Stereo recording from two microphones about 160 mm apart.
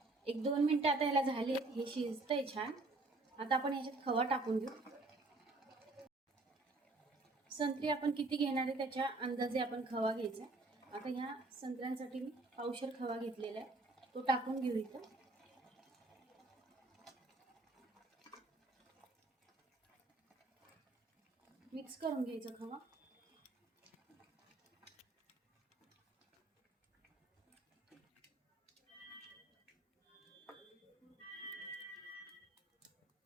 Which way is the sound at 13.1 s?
30° right (ahead or behind).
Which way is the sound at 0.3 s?
35° right (ahead or behind).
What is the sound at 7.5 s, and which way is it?
A woman's voice, 30° right (ahead or behind).